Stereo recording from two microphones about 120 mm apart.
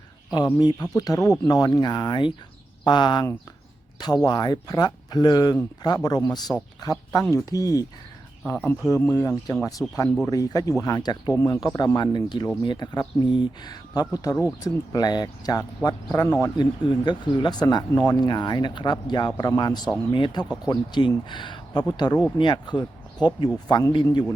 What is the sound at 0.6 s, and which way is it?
Speech, 35° left (ahead or behind).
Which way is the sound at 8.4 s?
15° left (ahead or behind).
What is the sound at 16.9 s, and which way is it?
A man's voice, 40° left (ahead or behind).